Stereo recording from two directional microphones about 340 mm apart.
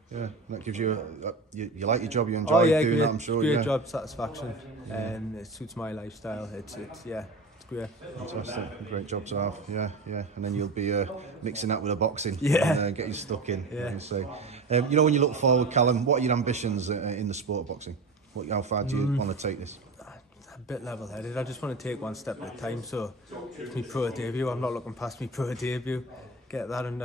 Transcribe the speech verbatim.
Yeah, that gives you, a, a, you, you like your job, you enjoy oh, yeah, doing great, it, I'm sure. Great yeah. job satisfaction, and um, it suits my lifestyle. It's, it's yeah, it's great. Fantastic, a great job to have. Yeah, yeah, and then you'll be uh, mixing that with the boxing. Yeah, and uh, get you stuck in. Yeah. So, um, you know, when you look forward, Callum, what are your ambitions uh, in the sport of boxing? What, how far do you mm. want to take this? A bit level-headed. I just want to take one step at a time. So, it's my pro debut. I'm not looking past my pro debut. Get that under.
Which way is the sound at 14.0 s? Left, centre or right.
Centre.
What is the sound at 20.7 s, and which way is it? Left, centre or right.
A man's voice, centre.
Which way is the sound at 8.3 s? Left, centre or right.
Centre.